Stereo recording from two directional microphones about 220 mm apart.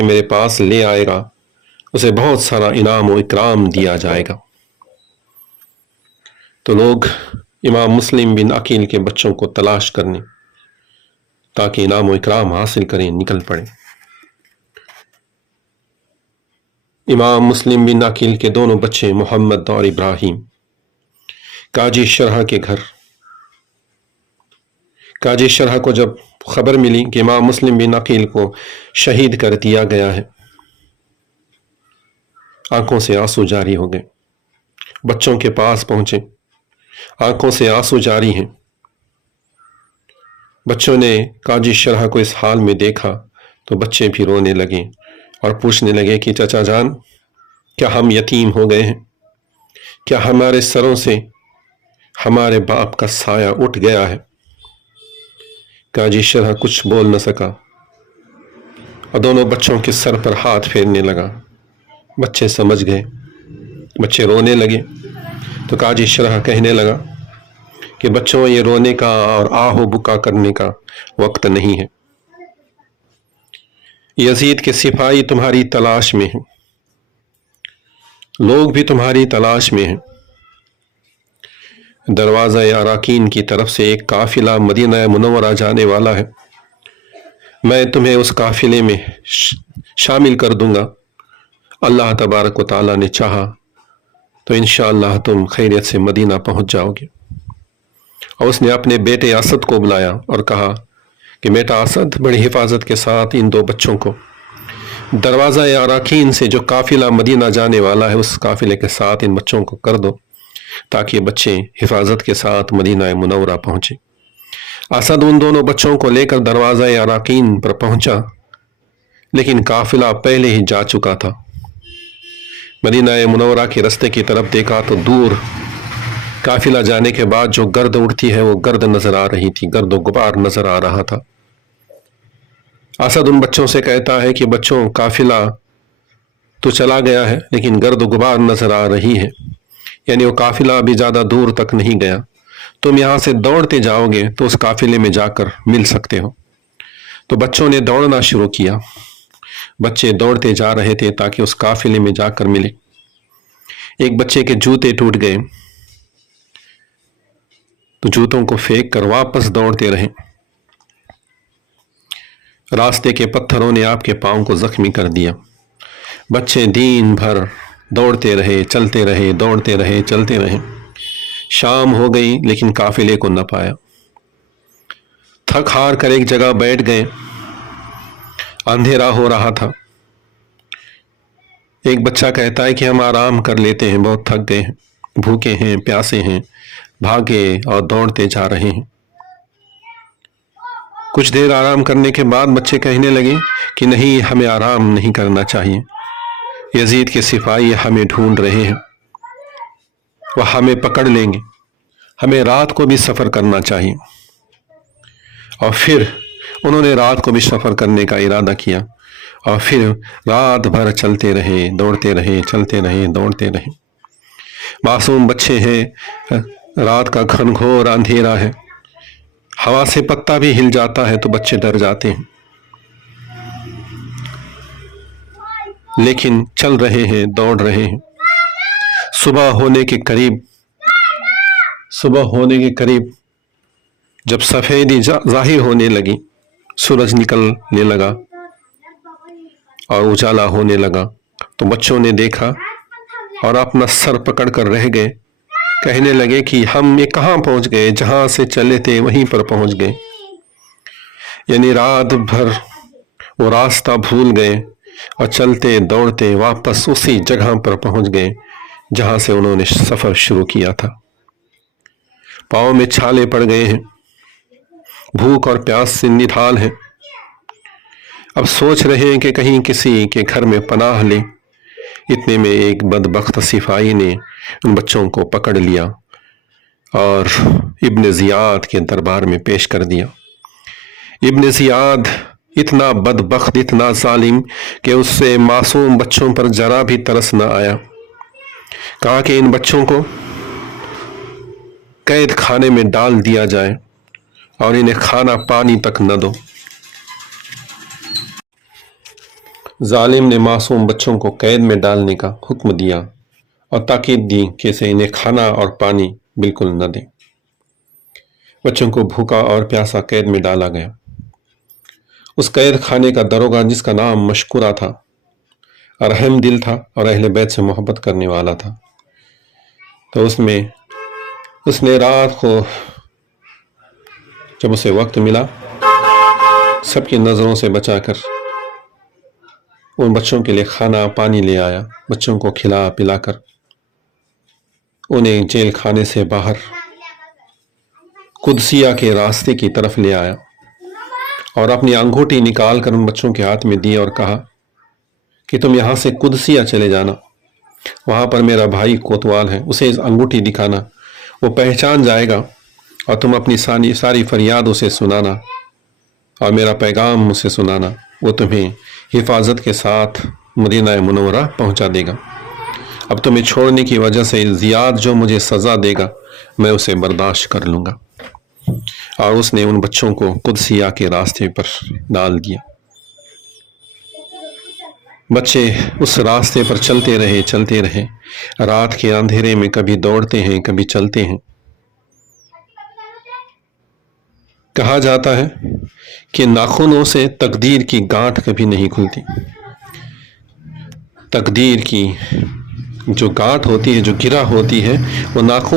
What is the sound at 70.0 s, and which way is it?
Speech, 35° right (ahead or behind).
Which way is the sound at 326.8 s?
30° right (ahead or behind).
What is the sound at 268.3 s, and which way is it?
Speech, 45° right (ahead or behind).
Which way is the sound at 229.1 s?
50° right (ahead or behind).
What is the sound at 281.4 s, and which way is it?
Speech, 50° right (ahead or behind).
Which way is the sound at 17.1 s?
25° right (ahead or behind).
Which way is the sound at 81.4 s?
40° right (ahead or behind).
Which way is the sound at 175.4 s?
45° right (ahead or behind).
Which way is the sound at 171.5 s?
45° right (ahead or behind).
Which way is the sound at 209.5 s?
45° right (ahead or behind).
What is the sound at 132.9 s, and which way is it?
Speech, 40° right (ahead or behind).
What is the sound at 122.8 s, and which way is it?
Speech, 40° right (ahead or behind).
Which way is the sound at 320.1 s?
30° right (ahead or behind).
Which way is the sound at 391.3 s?
35° right (ahead or behind).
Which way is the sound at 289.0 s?
50° right (ahead or behind).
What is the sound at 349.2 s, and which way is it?
Speech, 35° right (ahead or behind).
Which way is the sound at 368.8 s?
40° right (ahead or behind).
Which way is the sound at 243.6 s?
45° right (ahead or behind).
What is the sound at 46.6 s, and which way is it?
Speech, 35° right (ahead or behind).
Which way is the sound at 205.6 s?
45° right (ahead or behind).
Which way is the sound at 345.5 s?
35° right (ahead or behind).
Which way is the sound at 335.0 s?
30° right (ahead or behind).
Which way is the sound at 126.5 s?
40° right (ahead or behind).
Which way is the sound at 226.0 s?
50° right (ahead or behind).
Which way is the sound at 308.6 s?
30° right (ahead or behind).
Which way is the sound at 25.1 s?
35° right (ahead or behind).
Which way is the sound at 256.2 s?
55° right (ahead or behind).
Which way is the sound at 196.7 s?
50° right (ahead or behind).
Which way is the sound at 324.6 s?
30° right (ahead or behind).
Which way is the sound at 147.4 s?
45° right (ahead or behind).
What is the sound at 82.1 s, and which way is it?
Speech, 40° right (ahead or behind).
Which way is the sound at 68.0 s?
35° right (ahead or behind).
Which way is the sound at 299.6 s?
20° right (ahead or behind).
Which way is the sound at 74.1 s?
40° right (ahead or behind).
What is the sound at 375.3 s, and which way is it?
A man's voice, 35° right (ahead or behind).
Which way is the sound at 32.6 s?
35° right (ahead or behind).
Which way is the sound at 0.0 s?
35° right (ahead or behind).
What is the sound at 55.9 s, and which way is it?
Speech, 40° right (ahead or behind).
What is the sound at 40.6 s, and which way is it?
Speech, 40° right (ahead or behind).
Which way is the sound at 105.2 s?
45° right (ahead or behind).